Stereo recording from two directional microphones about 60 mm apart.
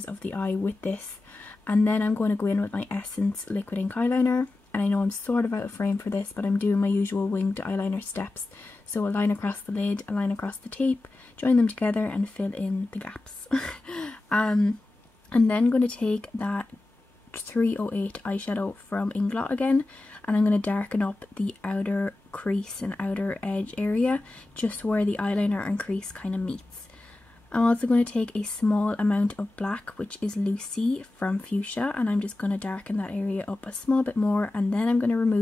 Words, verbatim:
of the eye with this. And then I'm going to go in with my Essence Liquid Ink Eyeliner. And I know I'm sort of out of frame for this, but I'm doing my usual winged eyeliner steps. So a line across the lid, a line across the tape, join them together and fill in the gaps. um, and then I'm going to take that three oh eight eyeshadow from Inglot again, and I'm going to darken up the outer crease and outer edge area, just where the eyeliner and crease kind of meets. I'm also going to take a small amount of black, which is Lucy from Fuchsia, and I'm just going to darken that area up a small bit more, and then I'm going to remove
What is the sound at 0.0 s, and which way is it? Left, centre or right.
Speech, left.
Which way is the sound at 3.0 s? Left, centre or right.
Centre.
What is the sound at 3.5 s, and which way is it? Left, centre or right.
Speech, left.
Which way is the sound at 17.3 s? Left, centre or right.
Left.